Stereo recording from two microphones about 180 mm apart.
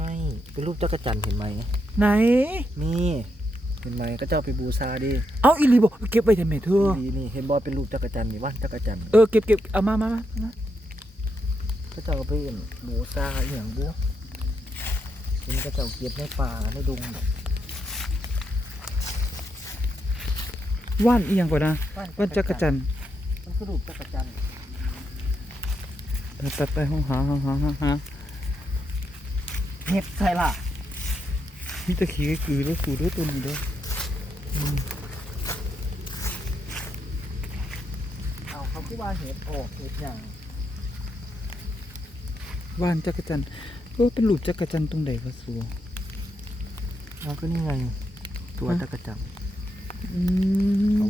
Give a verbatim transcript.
เป็นรูปจักรจันทร์เห็นไหมไหนนี่เห็นไหมก็เจ้าไปบูชาดิเอาอีหลีบอกเก็บไว้ทำไมเธออีหลีนี่เห็นบอเป็นรูปจักรจันทร์นี่ว่าจักรจันทร์เออเก็บเก็บเอามามามาก็เจ้าไปบูชาอย่างบัวเป็นก็เจ้าเก็บในป่าในดงว่านอีหยังก่อนนะว่านจักรจันทร์มันคือรูปจักรจันทร์ไปไปห้องหาห้องหาห้องหาเห็บใช่ล่ะนี่ตะขี้คือรถสูดด้วยตัวนี้ด้วยเอาเขาคิดว่าเห็บออกเห็บอย่างว่านจักรจันทร์ก็เป็นรูปจักรจันทร์ตรงไหนวะสัวเราก็นี่ไงตัวจักรจันทร์เขา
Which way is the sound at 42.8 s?
20° left (ahead or behind).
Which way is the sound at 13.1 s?
5° left (ahead or behind).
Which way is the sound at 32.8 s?
10° right (ahead or behind).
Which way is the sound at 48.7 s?
5° right (ahead or behind).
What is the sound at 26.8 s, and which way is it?
Speech, 10° left (ahead or behind).